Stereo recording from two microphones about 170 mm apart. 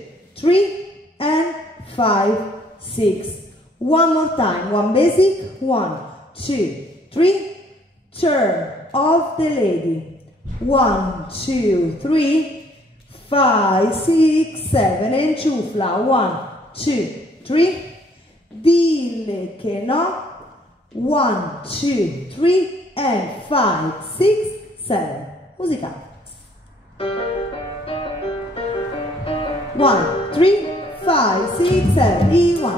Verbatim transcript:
three, and five, six. One more time, one basic, one, two, three, turn of the lady. One, two, three, five, six, seven, and two, fly. One, two, three, dile che no. One, two, three, and five, six, seven. Musica. One, three, five, six, seven, e one.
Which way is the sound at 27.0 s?
35° left (ahead or behind).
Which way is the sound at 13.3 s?
35° left (ahead or behind).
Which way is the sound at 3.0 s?
30° left (ahead or behind).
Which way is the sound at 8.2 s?
35° left (ahead or behind).